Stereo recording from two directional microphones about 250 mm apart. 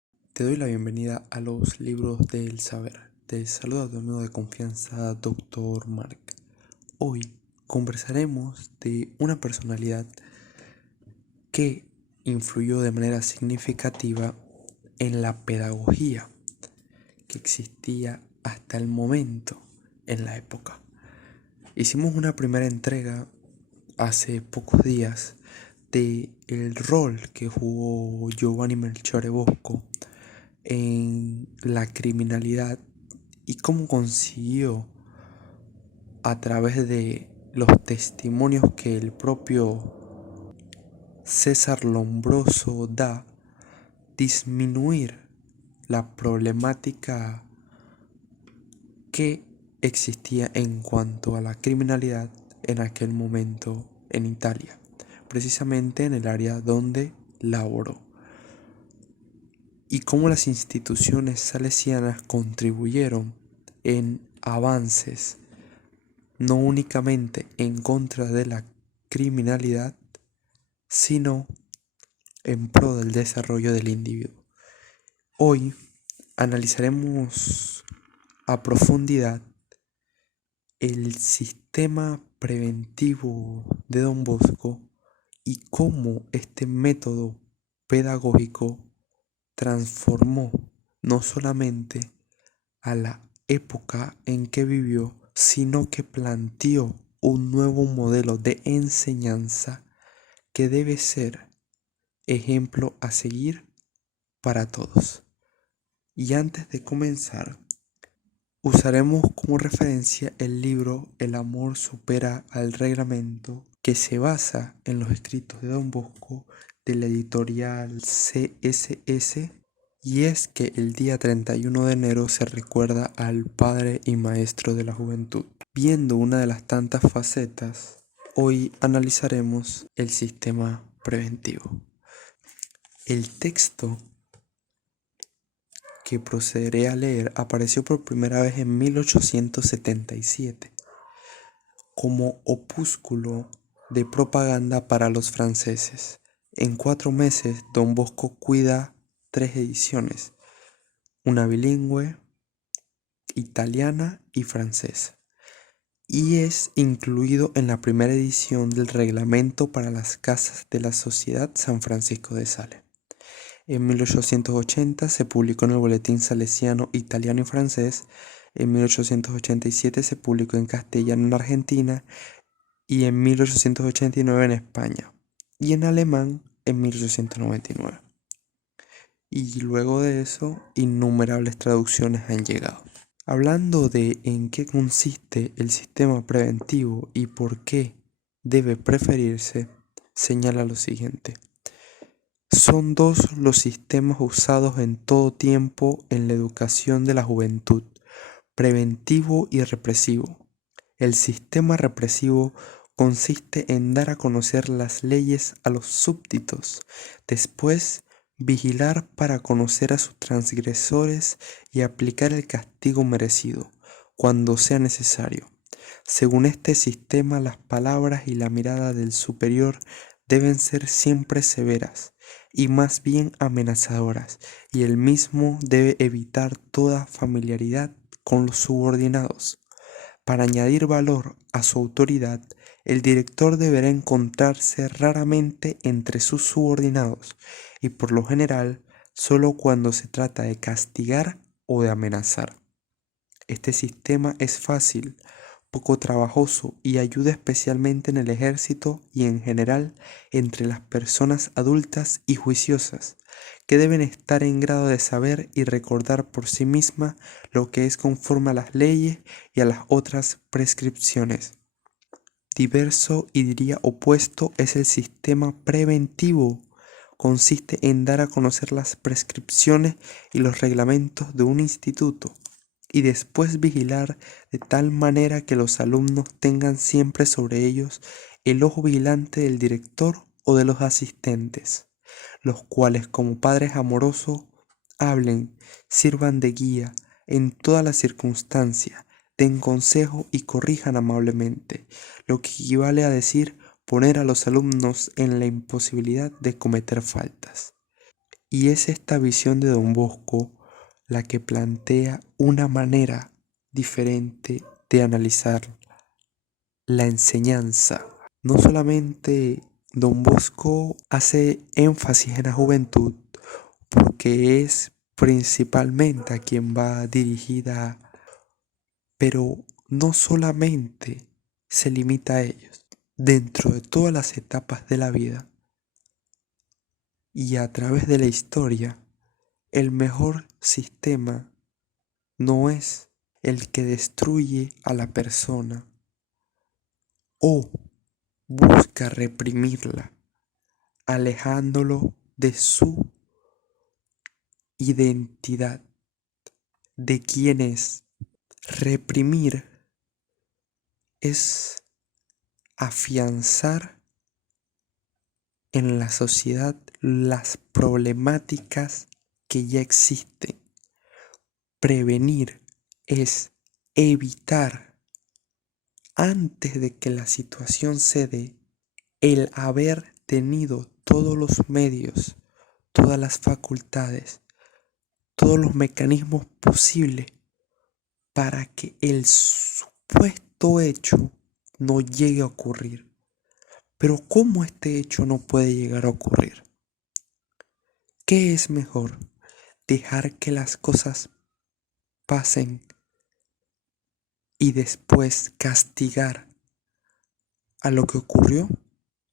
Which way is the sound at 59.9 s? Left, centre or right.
Left.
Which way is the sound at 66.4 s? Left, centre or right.
Left.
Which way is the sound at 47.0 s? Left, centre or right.
Left.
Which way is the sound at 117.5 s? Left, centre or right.
Left.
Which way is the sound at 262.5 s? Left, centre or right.
Left.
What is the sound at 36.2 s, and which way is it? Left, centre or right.
Speech, left.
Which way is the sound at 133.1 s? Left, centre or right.
Left.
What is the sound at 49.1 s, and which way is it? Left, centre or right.
Speech, left.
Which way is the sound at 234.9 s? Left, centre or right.
Left.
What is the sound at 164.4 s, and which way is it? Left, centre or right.
Speech, left.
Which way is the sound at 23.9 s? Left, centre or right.
Left.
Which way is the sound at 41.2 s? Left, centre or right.
Left.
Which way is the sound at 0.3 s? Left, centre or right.
Left.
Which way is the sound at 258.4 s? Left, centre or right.
Left.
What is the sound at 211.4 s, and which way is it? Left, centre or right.
Speech, left.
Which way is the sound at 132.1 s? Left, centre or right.
Left.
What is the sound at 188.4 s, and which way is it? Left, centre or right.
Speech, left.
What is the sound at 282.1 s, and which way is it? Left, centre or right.
Speech, left.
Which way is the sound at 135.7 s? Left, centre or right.
Left.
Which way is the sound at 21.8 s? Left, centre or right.
Left.